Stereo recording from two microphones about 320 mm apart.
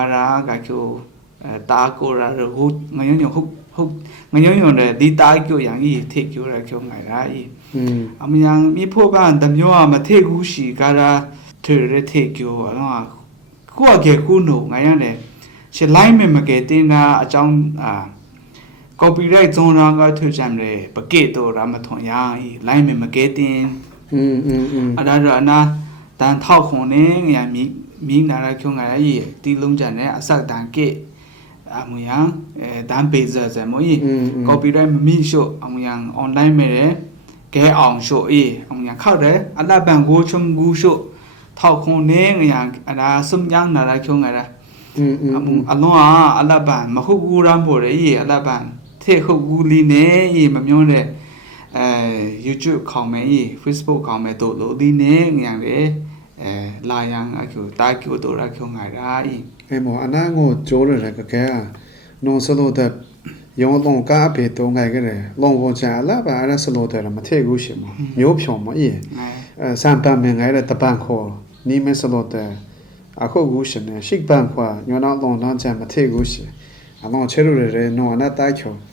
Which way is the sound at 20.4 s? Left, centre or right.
Right.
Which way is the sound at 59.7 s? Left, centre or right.
Left.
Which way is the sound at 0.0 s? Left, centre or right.
Right.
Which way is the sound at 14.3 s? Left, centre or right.
Right.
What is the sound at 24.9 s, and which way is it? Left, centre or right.
A man's voice, right.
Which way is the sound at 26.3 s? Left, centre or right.
Right.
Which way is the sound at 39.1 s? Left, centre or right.
Right.